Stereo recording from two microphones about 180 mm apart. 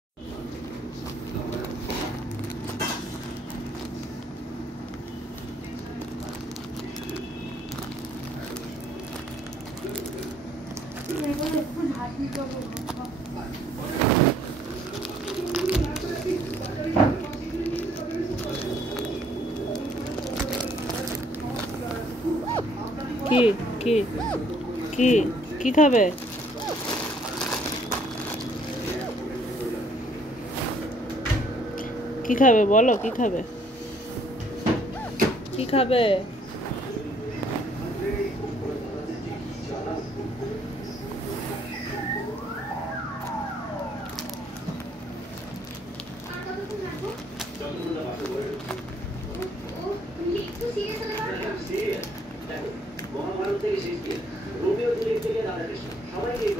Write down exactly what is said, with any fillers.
কি কি কি কি খাবে? কি খাবে বলো? কি খাবে? কি খাবে? মহাভারত থেকে শেষ দিয়ে রোমিও জুলিয়েট থেকে রাধা কৃষ্ণ সবাইকে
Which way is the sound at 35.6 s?
35° left (ahead or behind).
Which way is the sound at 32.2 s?
45° left (ahead or behind).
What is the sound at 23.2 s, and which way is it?
Speech, 30° left (ahead or behind).